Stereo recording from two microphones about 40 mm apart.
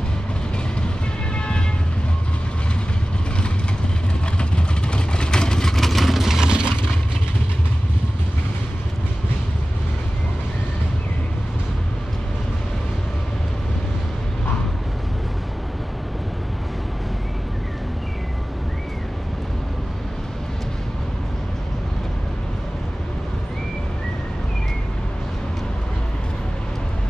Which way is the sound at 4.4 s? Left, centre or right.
Left.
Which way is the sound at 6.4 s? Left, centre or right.
Right.